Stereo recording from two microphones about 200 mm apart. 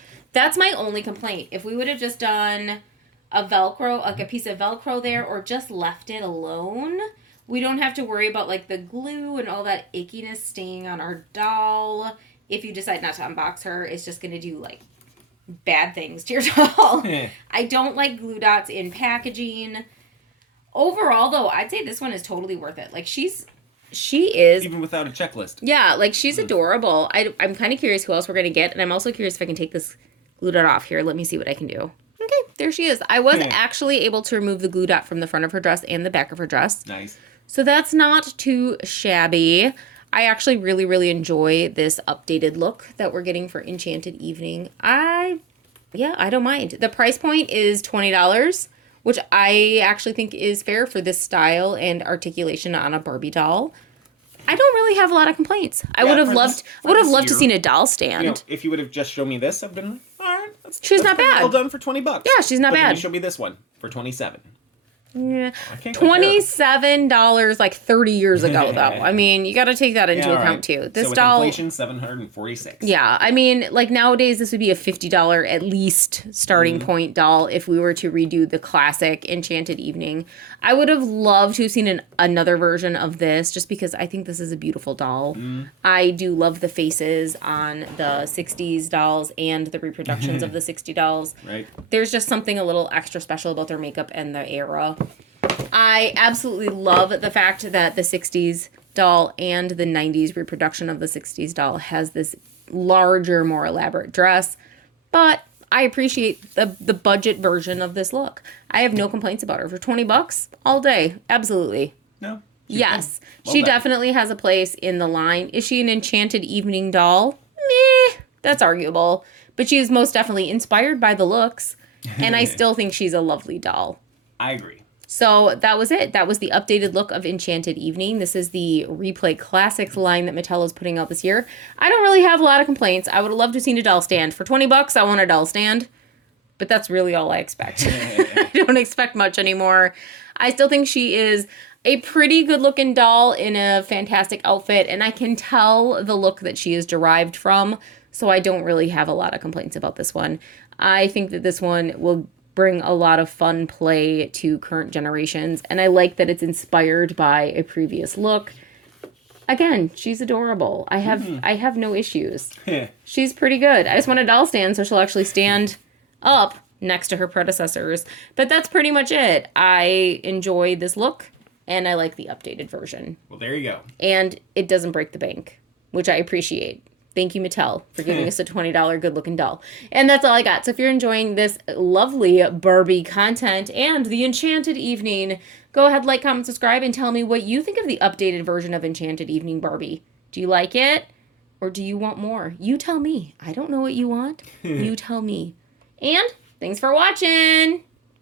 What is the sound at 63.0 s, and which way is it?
Speech, 30° left (ahead or behind).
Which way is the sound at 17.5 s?
40° right (ahead or behind).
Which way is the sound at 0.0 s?
35° right (ahead or behind).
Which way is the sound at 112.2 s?
30° left (ahead or behind).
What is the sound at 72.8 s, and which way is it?
A woman's voice, 45° right (ahead or behind).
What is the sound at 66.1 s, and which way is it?
A woman's voice, 45° right (ahead or behind).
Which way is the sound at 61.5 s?
30° left (ahead or behind).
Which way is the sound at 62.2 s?
50° right (ahead or behind).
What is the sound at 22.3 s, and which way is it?
Speech, 45° right (ahead or behind).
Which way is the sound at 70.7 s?
45° right (ahead or behind).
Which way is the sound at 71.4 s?
30° left (ahead or behind).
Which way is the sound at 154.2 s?
45° right (ahead or behind).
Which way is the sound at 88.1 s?
35° right (ahead or behind).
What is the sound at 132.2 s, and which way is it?
A woman's voice, 40° right (ahead or behind).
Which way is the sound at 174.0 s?
45° right (ahead or behind).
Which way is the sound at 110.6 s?
45° right (ahead or behind).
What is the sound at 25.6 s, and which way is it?
Speech, 45° right (ahead or behind).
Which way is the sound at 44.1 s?
40° right (ahead or behind).